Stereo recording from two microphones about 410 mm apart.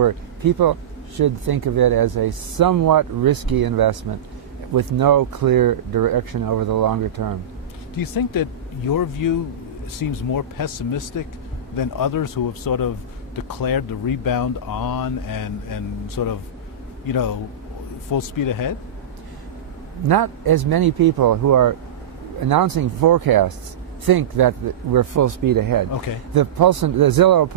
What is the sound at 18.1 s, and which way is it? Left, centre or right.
Speech, left.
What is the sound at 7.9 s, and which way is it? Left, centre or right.
Speech, left.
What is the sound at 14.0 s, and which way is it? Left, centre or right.
Speech, left.